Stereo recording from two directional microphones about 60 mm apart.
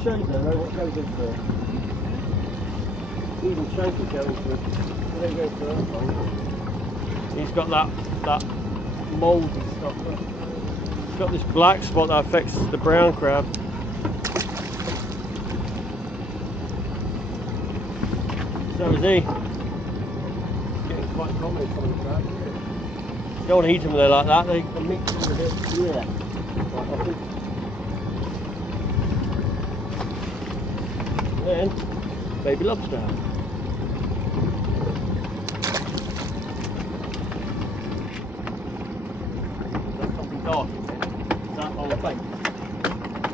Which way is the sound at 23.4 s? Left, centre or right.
Left.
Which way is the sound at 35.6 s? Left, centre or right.
Right.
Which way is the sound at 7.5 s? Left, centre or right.
Left.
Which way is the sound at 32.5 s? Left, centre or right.
Left.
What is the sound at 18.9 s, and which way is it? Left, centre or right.
Speech, left.